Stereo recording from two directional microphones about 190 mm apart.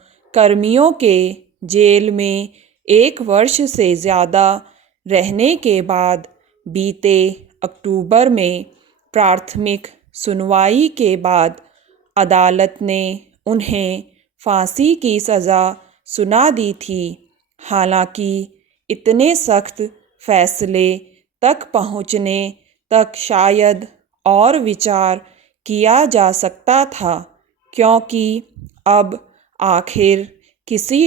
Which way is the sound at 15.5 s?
35° right (ahead or behind).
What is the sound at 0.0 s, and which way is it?
Speech, 35° right (ahead or behind).